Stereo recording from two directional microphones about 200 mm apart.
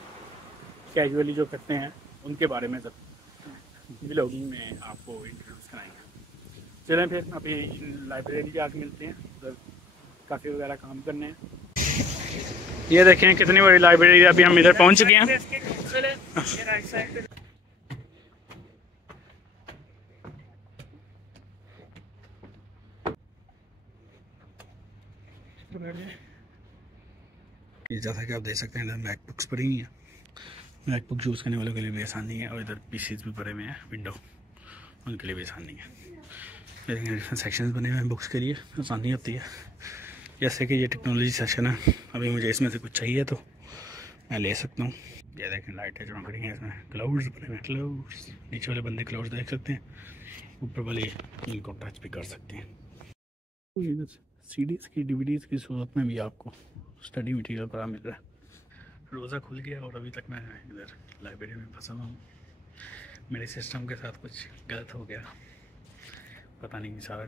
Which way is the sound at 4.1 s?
15° right (ahead or behind).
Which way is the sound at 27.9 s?
15° right (ahead or behind).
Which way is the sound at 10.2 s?
15° right (ahead or behind).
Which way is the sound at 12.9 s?
10° right (ahead or behind).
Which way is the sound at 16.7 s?
65° right (ahead or behind).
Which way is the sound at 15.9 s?
65° right (ahead or behind).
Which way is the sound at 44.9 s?
15° right (ahead or behind).